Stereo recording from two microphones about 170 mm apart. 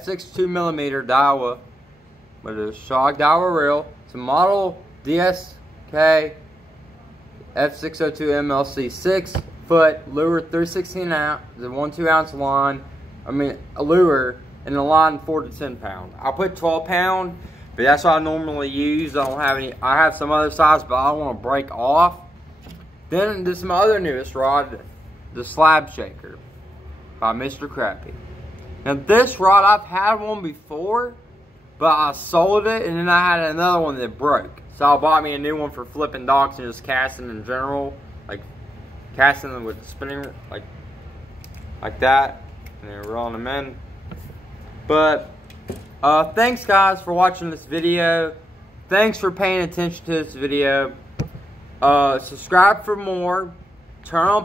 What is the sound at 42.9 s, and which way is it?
Speech, centre (ahead or behind).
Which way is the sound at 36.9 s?
10° right (ahead or behind).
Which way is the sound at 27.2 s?
10° right (ahead or behind).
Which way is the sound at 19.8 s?
10° left (ahead or behind).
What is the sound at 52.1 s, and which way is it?
A man's voice, 10° left (ahead or behind).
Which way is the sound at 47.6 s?
10° right (ahead or behind).